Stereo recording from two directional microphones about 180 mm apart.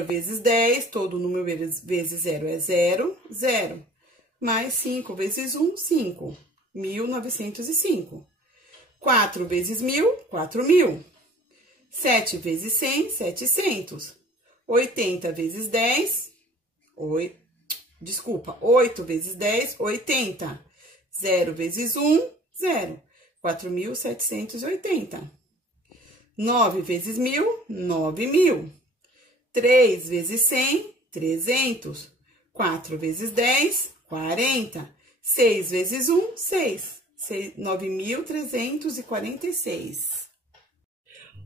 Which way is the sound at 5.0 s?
55° right (ahead or behind).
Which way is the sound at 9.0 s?
50° right (ahead or behind).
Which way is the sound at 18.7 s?
50° right (ahead or behind).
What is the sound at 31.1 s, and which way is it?
A woman's voice, 50° right (ahead or behind).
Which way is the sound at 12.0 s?
55° right (ahead or behind).